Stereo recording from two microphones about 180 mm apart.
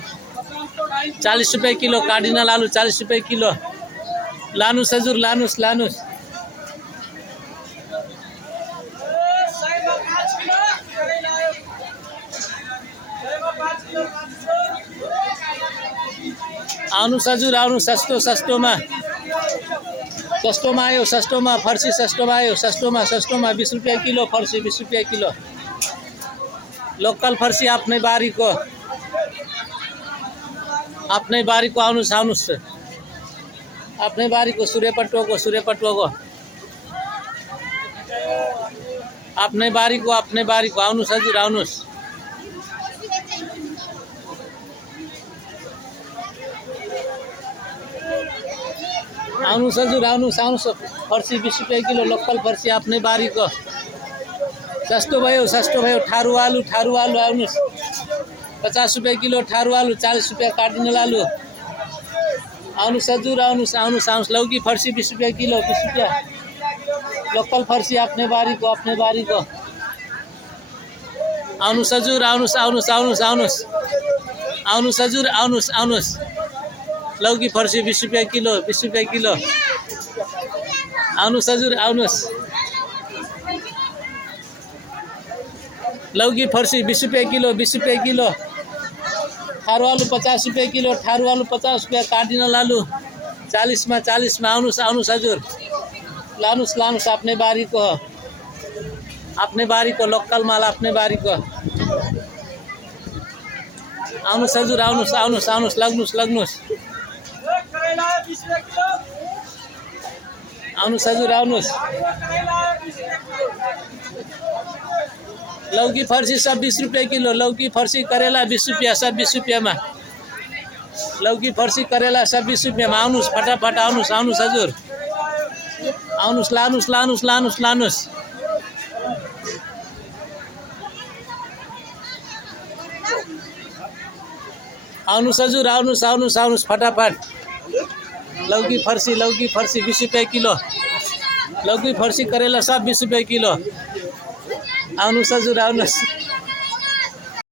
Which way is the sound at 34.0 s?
20° left (ahead or behind).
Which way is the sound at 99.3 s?
10° left (ahead or behind).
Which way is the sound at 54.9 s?
20° left (ahead or behind).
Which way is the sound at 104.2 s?
15° left (ahead or behind).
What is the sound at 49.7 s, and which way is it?
Speech, 20° left (ahead or behind).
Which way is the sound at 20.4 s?
25° left (ahead or behind).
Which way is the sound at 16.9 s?
5° left (ahead or behind).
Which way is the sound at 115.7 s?
20° left (ahead or behind).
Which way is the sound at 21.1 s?
20° left (ahead or behind).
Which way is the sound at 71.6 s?
5° left (ahead or behind).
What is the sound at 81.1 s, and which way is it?
Speech, 5° right (ahead or behind).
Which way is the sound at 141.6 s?
30° left (ahead or behind).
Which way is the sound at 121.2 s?
15° left (ahead or behind).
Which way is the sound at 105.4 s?
5° left (ahead or behind).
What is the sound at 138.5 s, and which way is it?
Speech, 20° right (ahead or behind).